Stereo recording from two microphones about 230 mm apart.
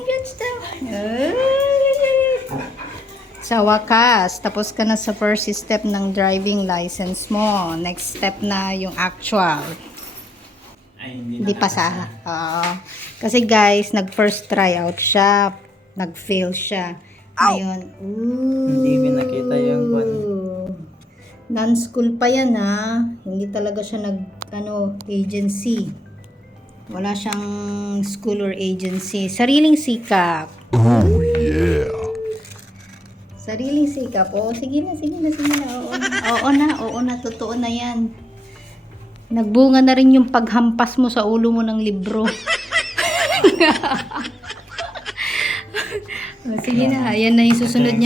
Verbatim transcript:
Sa wakas, tapos ka na sa first step ng driving license mo. Next step na yung actual. Ay, hindi, hindi pa sa... Uh, kasi guys, nag-first tryout siya. Nag-fail siya. Ayun. Ooh. Hindi pinakita yung one. Non-school pa yan ha. Hindi talaga siya nag, ano, agency. Wala siyang school or agency. Sariling sikap. Oh yeah. Sariling sikap. Oh, sige na, sige na, sige na. Oo na, oo na, oo na. Totoo na yan. Nagbunga na rin yung paghampas mo sa ulo mo ng libro. Oh, sige na, ayan na yung susunod niya.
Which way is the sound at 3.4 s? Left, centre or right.
Centre.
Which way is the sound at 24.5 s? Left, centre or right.
Left.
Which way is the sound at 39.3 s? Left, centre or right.
Centre.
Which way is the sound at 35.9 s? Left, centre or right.
Centre.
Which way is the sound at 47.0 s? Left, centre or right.
Centre.